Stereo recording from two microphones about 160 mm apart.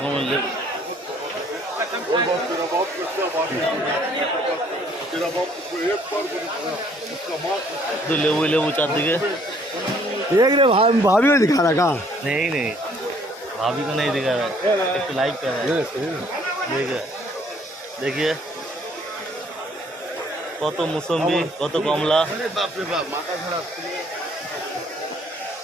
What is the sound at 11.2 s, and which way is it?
Speech, 15° left (ahead or behind).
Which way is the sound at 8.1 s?
5° left (ahead or behind).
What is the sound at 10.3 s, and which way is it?
Speech, 25° right (ahead or behind).